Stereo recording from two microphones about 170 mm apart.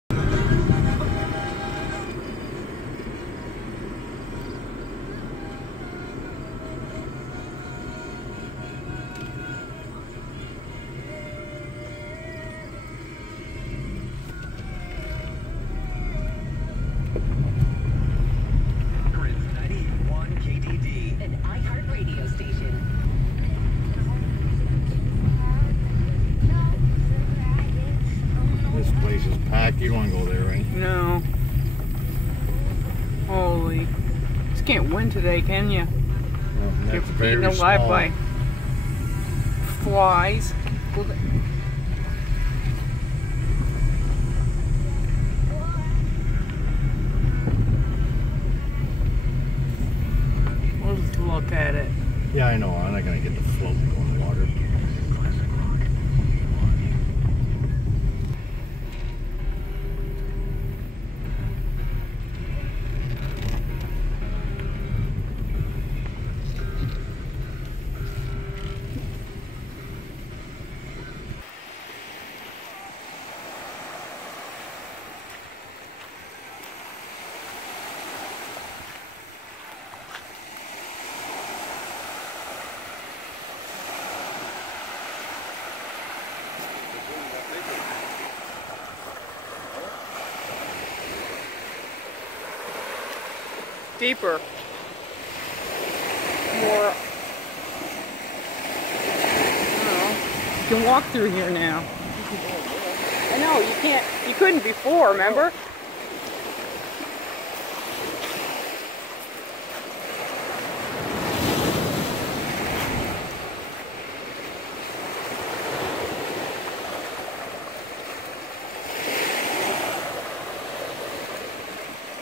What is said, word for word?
You don't want to go there, right? No. Holy. Just can't win today, can you? Well, You're being alive by flies. We'll just look at it. Yeah, I know. I'm not going to get the float and go in the water. Deeper. More. I don't know. You can walk through here now. I know, you can't, you couldn't before, remember?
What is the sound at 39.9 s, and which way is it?
Speech, 15° left (ahead or behind).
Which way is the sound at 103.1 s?
60° left (ahead or behind).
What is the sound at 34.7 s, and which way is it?
Speech, 20° left (ahead or behind).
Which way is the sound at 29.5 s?
55° left (ahead or behind).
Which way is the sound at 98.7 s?
50° left (ahead or behind).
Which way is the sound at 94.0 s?
5° left (ahead or behind).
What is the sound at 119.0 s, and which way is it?
Waves, 55° left (ahead or behind).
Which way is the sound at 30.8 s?
20° left (ahead or behind).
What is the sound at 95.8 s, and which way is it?
Stream, 55° left (ahead or behind).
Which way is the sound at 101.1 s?
25° left (ahead or behind).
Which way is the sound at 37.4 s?
10° left (ahead or behind).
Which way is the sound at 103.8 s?
25° left (ahead or behind).